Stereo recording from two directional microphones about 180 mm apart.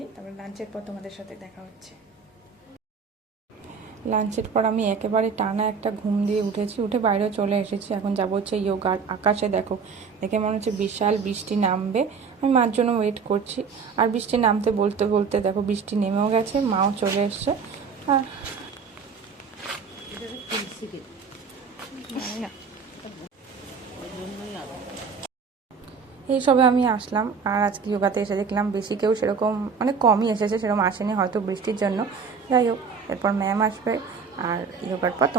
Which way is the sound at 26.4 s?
30° right (ahead or behind).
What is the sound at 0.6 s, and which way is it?
A woman's voice, centre (ahead or behind).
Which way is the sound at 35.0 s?
20° right (ahead or behind).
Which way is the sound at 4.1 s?
40° right (ahead or behind).